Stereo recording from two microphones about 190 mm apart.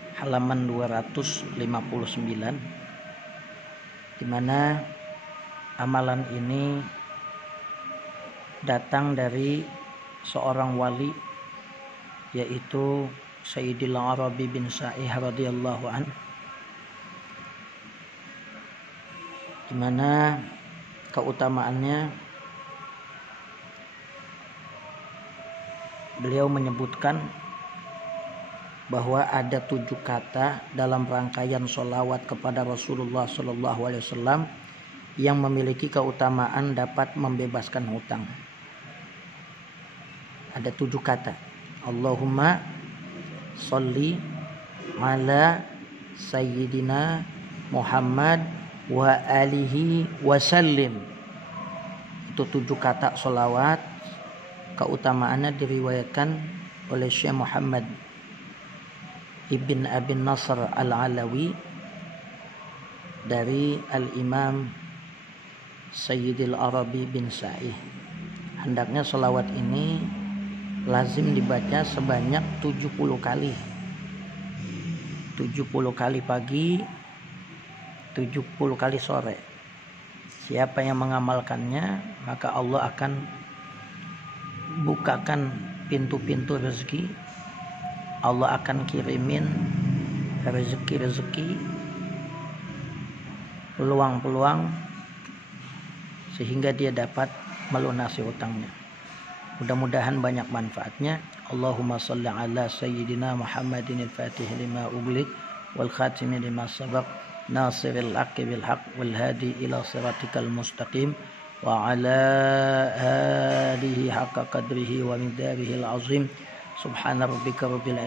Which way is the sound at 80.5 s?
10° right (ahead or behind).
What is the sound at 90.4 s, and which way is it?
A man's voice, 10° right (ahead or behind).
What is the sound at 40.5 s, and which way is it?
Speech, 20° right (ahead or behind).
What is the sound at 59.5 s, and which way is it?
A man's voice, 20° right (ahead or behind).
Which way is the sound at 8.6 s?
10° right (ahead or behind).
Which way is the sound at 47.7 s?
20° right (ahead or behind).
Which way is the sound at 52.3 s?
20° right (ahead or behind).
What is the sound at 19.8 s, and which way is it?
Speech, 25° right (ahead or behind).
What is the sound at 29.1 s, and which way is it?
Speech, 20° right (ahead or behind).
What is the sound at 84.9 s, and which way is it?
A man's voice, 5° right (ahead or behind).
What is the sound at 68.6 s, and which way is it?
A man's voice, 20° right (ahead or behind).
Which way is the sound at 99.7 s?
5° right (ahead or behind).